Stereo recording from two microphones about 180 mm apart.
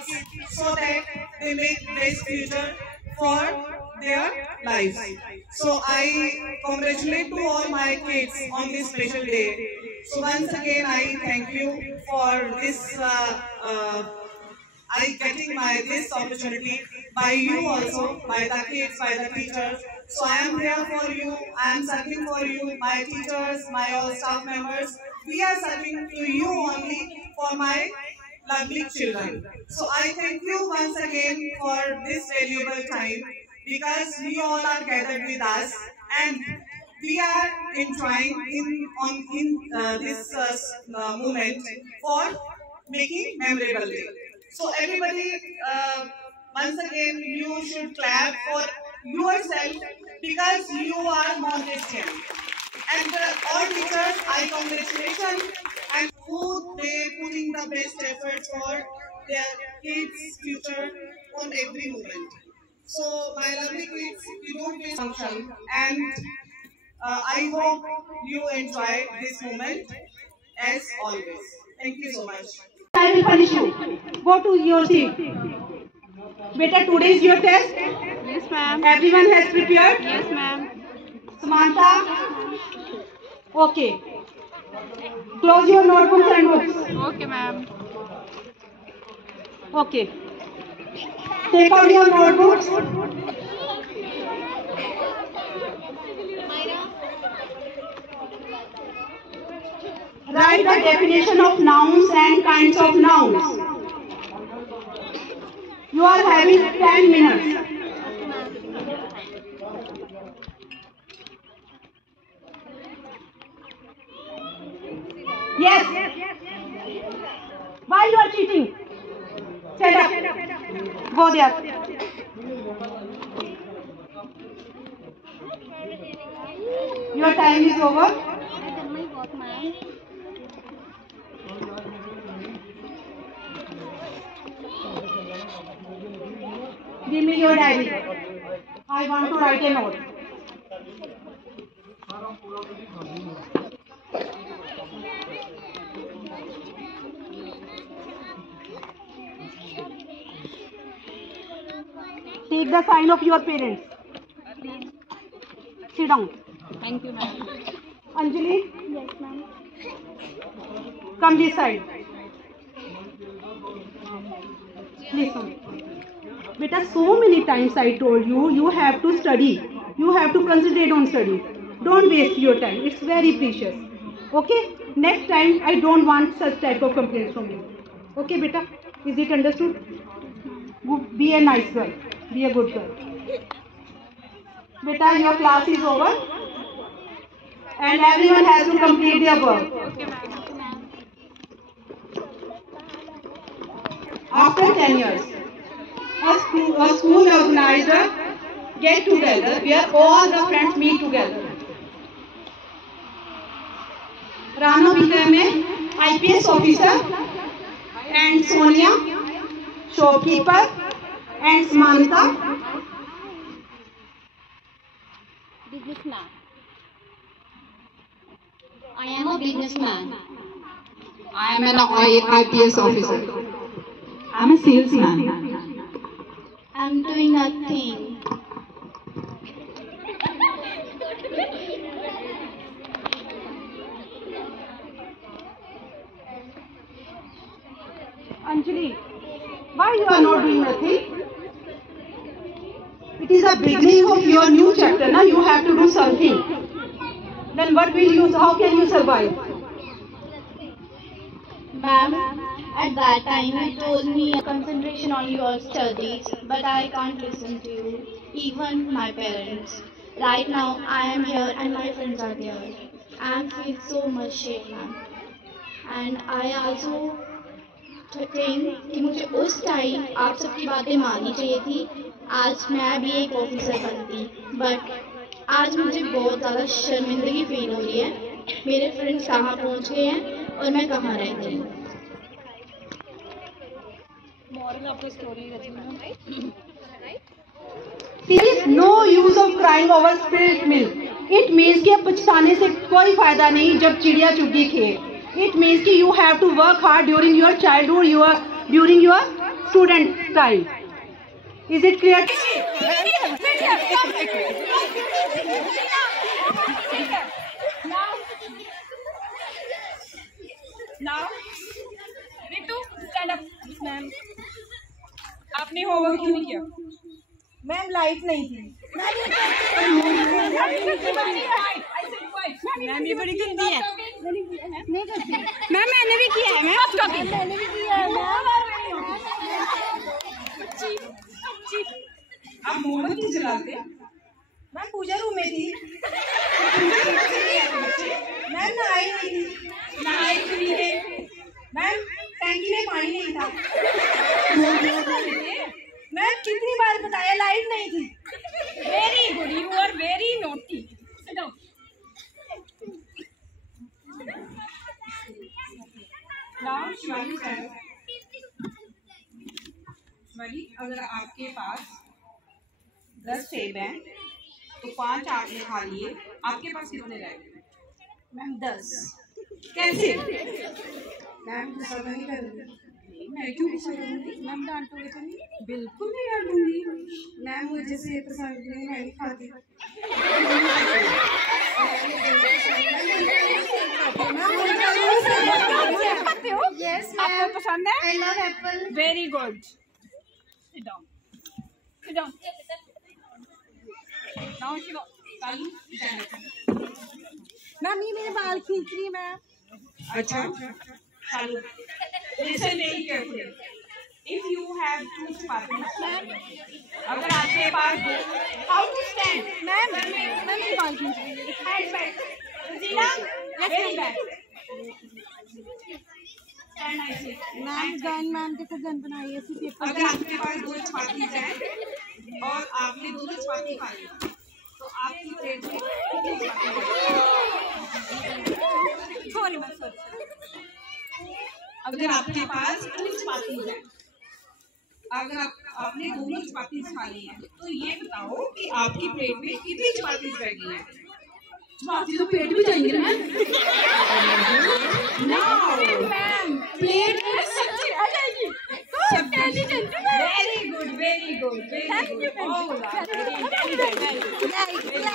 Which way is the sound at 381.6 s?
45° right (ahead or behind).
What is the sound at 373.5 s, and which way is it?
A woman's voice, 60° left (ahead or behind).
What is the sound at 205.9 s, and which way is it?
A woman's voice, 45° right (ahead or behind).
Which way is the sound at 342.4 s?
55° left (ahead or behind).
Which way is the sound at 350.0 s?
5° right (ahead or behind).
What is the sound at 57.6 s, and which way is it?
Male singing, 45° right (ahead or behind).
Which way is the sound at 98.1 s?
65° right (ahead or behind).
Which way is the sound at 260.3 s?
40° left (ahead or behind).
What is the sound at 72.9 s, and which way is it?
A woman's voice, 15° left (ahead or behind).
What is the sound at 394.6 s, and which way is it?
Speech, centre (ahead or behind).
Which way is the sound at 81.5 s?
45° left (ahead or behind).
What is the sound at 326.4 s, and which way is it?
A woman's voice, 35° right (ahead or behind).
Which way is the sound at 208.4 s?
40° left (ahead or behind).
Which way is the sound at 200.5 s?
65° right (ahead or behind).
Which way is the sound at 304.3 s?
40° left (ahead or behind).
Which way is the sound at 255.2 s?
40° left (ahead or behind).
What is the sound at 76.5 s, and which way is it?
A woman's voice, 30° right (ahead or behind).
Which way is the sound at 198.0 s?
45° left (ahead or behind).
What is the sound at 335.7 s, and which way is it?
Snicker, 45° left (ahead or behind).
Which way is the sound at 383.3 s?
50° right (ahead or behind).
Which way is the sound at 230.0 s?
45° left (ahead or behind).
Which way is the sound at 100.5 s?
45° left (ahead or behind).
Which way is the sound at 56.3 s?
30° right (ahead or behind).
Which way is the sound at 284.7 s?
40° left (ahead or behind).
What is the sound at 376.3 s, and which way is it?
A woman's voice, 55° left (ahead or behind).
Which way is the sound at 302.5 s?
35° right (ahead or behind).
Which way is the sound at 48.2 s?
50° left (ahead or behind).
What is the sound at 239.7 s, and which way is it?
A woman's voice, 10° left (ahead or behind).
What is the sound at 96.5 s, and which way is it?
Chatter, 45° right (ahead or behind).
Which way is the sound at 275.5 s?
40° left (ahead or behind).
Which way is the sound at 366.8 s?
60° left (ahead or behind).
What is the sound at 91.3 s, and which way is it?
A man's voice, 50° left (ahead or behind).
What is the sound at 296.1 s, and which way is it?
A man's voice, 25° right (ahead or behind).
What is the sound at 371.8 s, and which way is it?
A woman's voice, 55° left (ahead or behind).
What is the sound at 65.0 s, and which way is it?
Speech, 55° left (ahead or behind).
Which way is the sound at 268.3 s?
40° left (ahead or behind).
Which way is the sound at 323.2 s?
35° right (ahead or behind).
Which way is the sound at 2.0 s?
55° left (ahead or behind).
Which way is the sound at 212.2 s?
35° left (ahead or behind).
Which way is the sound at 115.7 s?
50° left (ahead or behind).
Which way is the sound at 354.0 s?
50° left (ahead or behind).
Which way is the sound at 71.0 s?
50° left (ahead or behind).